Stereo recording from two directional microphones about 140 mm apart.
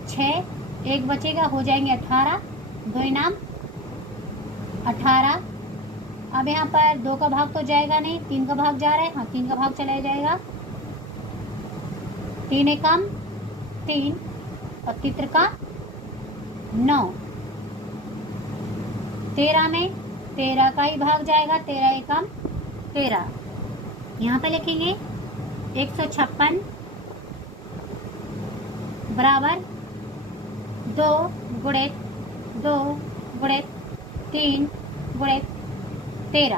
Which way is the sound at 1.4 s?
60° right (ahead or behind).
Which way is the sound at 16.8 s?
50° right (ahead or behind).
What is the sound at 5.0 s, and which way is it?
A woman's voice, 60° right (ahead or behind).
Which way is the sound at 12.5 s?
55° right (ahead or behind).